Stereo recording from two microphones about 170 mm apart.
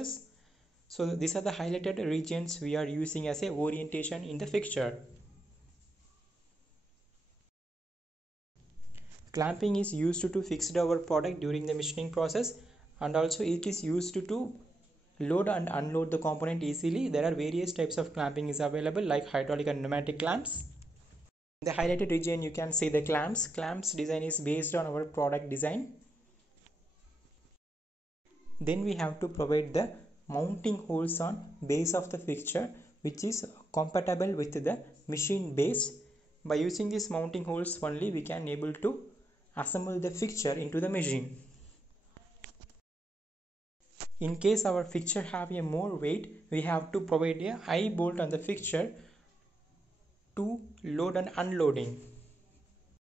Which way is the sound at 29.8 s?
15° left (ahead or behind).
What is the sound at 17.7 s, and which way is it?
Speech, 5° right (ahead or behind).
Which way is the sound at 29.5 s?
35° left (ahead or behind).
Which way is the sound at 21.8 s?
5° left (ahead or behind).